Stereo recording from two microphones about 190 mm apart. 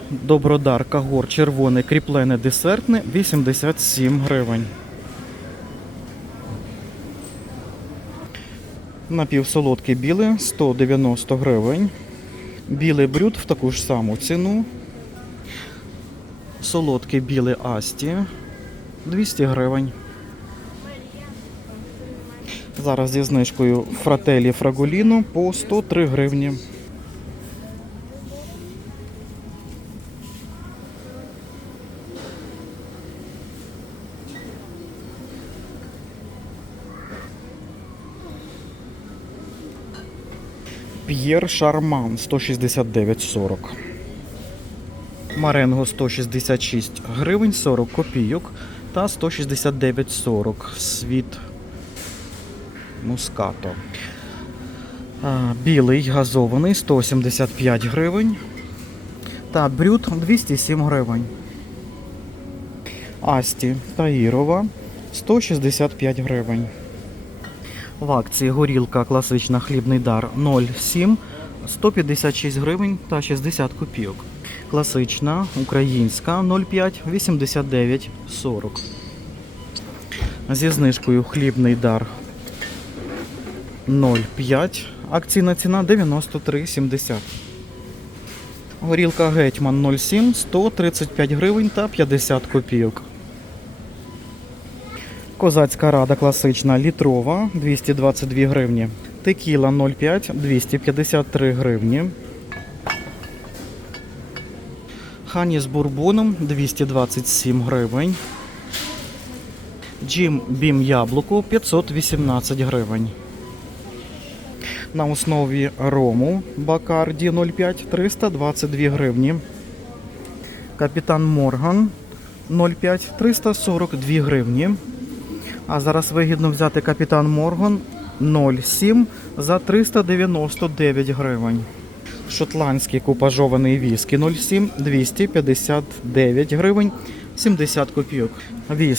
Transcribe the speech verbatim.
Добродар Кагор червоний кріплений десертний вісімдесят сім гривень. Напівсолодкий білий сто дев'яносто гривень. Білий брют в таку ж саму ціну. Солодкий білий Асті двісті гривень. Зараз зі знижкою фрателі фрагуліно по сто три гривні. П'єр Шарман сто шістдесят дев'ять сорок. Маренго сто шістдесят шість гривень сорок копійок та сто шістдесят дев'ять сорок. Світ мускато. Білий газований сто сімдесят п'ять гривень та брют двісті сім гривень. Асті Таїрова сто шістдесят п'ять гривень. В акції горілка класична хлібний дар нуль сім сто п'ятдесят шість гривень та шістдесят копійок. Класична українська нуль п'ять вісімдесят дев'ять сорок. Зі знижкою хлібний дар нуль п'ять. Акційна ціна дев'яносто три сімдесят. Горілка Гетьман нуль сім сто тридцять п'ять гривень та п'ятдесят копійок. Козацька рада класична літрова двісті двадцять дві гривні. Текіла нуль п'ять двісті п'ятдесят три гривні. Хані з бурбоном двісті двадцять сім гривень. Джим Бім яблуко п'ятсот вісімнадцять гривень. На основі рому Бакарді нуль п'ять триста двадцять дві гривні. Капітан Морган нуль п'ять триста сорок дві гривні. А зараз вигідно взяти Капітан Морган нуль сім за триста дев'яносто дев'ять гривень. Шотландський купажований віскі нуль сім двісті п'ятдесят дев'ять гривень сімдесят копійок. Віскі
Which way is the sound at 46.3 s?
Centre (ahead or behind).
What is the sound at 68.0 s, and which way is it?
Speech, 5° left (ahead or behind).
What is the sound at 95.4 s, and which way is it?
Speech, 10° left (ahead or behind).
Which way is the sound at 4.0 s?
Centre (ahead or behind).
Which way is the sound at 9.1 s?
5° left (ahead or behind).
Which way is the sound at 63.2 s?
5° left (ahead or behind).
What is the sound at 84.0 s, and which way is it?
Speech, centre (ahead or behind).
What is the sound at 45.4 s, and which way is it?
Speech, 5° left (ahead or behind).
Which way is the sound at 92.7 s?
Centre (ahead or behind).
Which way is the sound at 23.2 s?
5° left (ahead or behind).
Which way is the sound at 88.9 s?
5° left (ahead or behind).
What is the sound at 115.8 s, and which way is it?
Speech, centre (ahead or behind).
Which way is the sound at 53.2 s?
Centre (ahead or behind).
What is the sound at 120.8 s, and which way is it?
Speech, 10° left (ahead or behind).